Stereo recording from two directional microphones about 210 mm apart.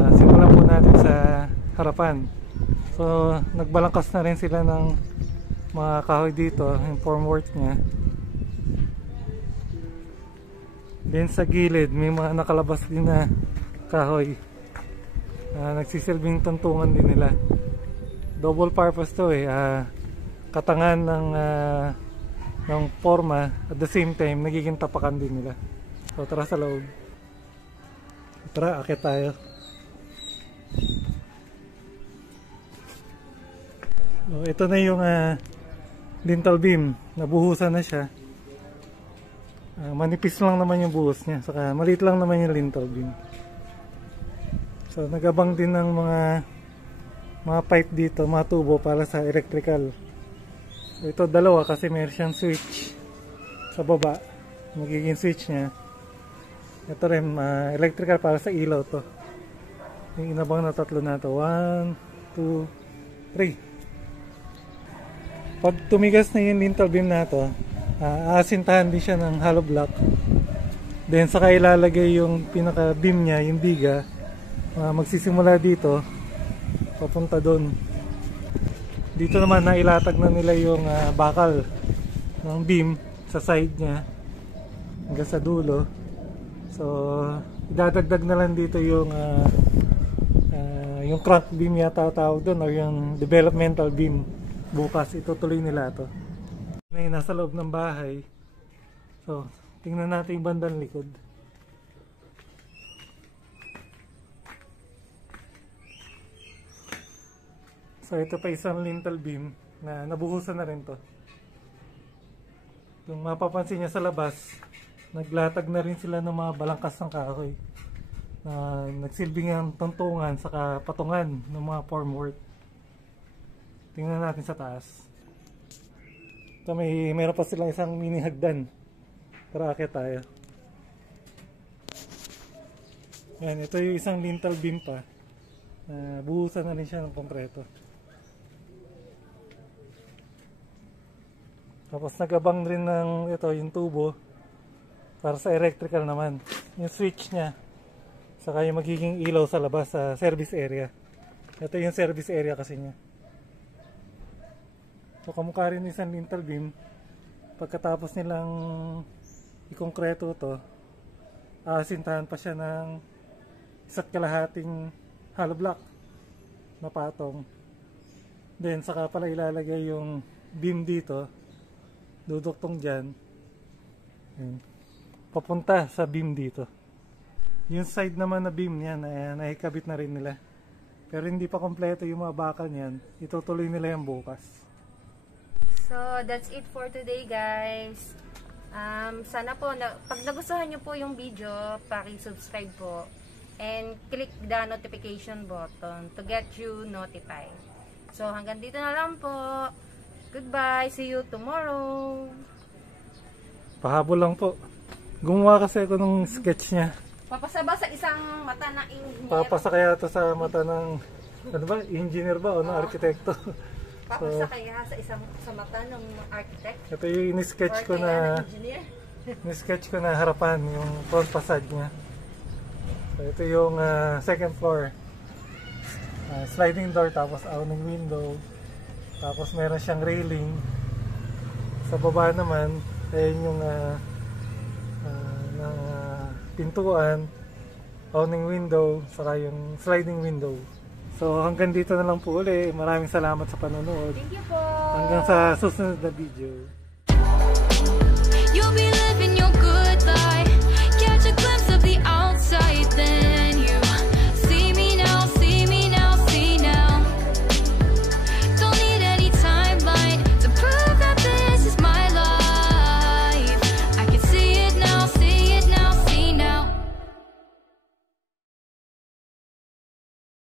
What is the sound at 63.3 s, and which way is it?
Speech, 15° left (ahead or behind).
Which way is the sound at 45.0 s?
15° left (ahead or behind).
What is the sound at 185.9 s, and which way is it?
A woman's voice, centre (ahead or behind).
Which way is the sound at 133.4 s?
35° right (ahead or behind).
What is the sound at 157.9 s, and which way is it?
Speech, 15° right (ahead or behind).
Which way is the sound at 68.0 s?
Centre (ahead or behind).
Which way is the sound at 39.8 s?
5° left (ahead or behind).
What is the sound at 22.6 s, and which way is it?
Speech, 5° right (ahead or behind).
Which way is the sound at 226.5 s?
10° left (ahead or behind).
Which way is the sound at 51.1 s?
5° left (ahead or behind).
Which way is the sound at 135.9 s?
40° right (ahead or behind).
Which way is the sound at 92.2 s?
20° left (ahead or behind).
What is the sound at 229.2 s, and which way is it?
Speech, 10° left (ahead or behind).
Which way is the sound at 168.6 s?
20° right (ahead or behind).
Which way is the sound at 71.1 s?
5° left (ahead or behind).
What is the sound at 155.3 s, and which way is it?
Speech, 15° right (ahead or behind).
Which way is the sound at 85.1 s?
10° left (ahead or behind).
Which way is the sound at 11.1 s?
5° right (ahead or behind).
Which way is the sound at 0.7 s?
Centre (ahead or behind).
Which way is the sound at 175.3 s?
5° right (ahead or behind).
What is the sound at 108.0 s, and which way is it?
A woman's voice, 10° right (ahead or behind).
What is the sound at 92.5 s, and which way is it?
Speech, 10° left (ahead or behind).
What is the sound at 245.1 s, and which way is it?
Speech, 10° right (ahead or behind).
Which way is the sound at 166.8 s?
20° right (ahead or behind).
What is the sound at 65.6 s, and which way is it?
Speech, centre (ahead or behind).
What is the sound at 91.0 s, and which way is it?
Speech, 10° left (ahead or behind).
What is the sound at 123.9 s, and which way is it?
Speech, centre (ahead or behind).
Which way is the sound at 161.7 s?
15° right (ahead or behind).